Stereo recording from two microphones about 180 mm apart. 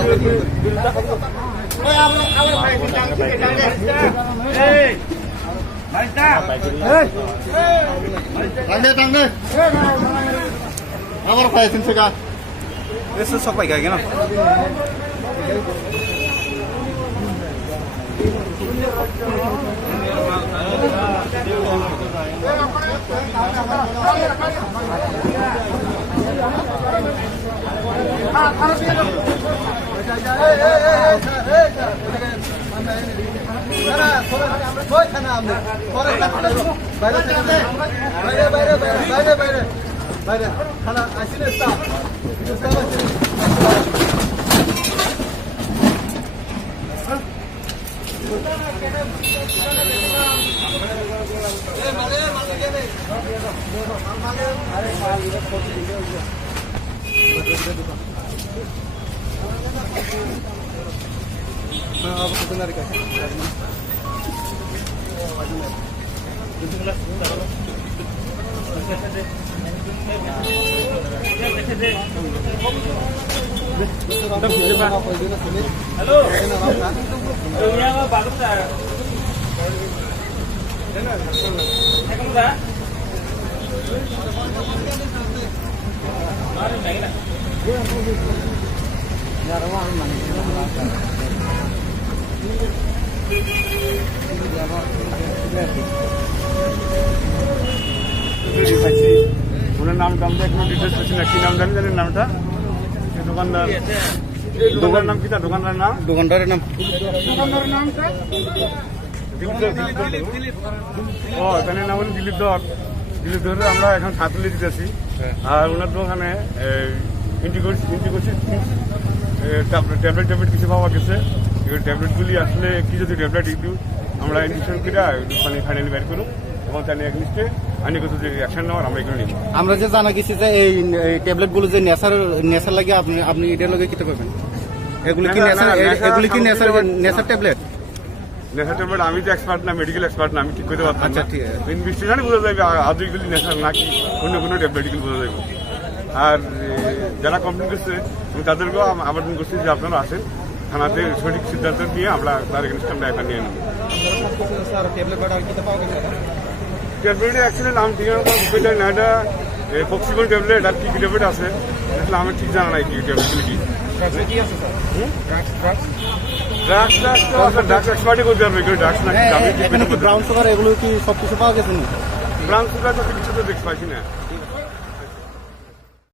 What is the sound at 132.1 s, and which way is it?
Speech, 40° right (ahead or behind).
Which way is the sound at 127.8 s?
5° right (ahead or behind).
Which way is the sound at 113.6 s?
5° right (ahead or behind).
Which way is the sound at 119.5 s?
5° right (ahead or behind).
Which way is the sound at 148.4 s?
Centre (ahead or behind).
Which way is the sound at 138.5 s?
Centre (ahead or behind).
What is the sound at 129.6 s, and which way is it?
Speech, 35° right (ahead or behind).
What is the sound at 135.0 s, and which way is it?
Speech, 75° right (ahead or behind).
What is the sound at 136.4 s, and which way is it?
Speech, 75° right (ahead or behind).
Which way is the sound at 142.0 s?
Centre (ahead or behind).